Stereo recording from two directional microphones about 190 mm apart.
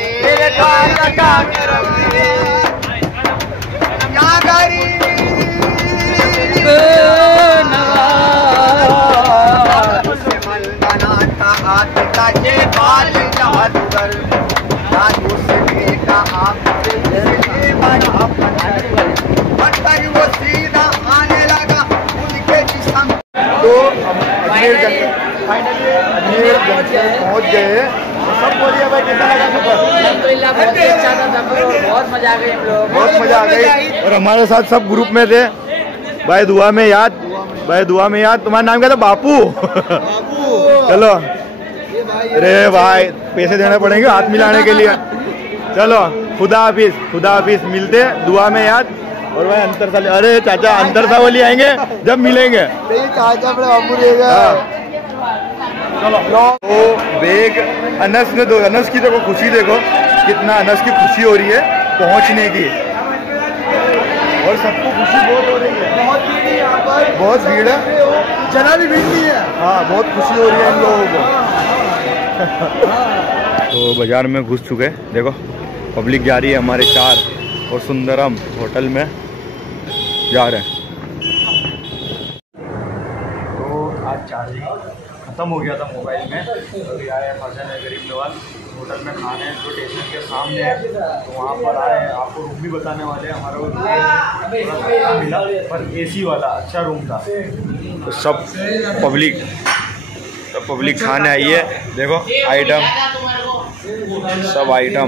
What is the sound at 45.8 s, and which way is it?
A man's voice, centre (ahead or behind).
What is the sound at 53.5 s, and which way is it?
Speech, 20° right (ahead or behind).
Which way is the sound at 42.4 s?
Centre (ahead or behind).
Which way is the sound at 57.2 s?
15° right (ahead or behind).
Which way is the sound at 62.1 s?
15° right (ahead or behind).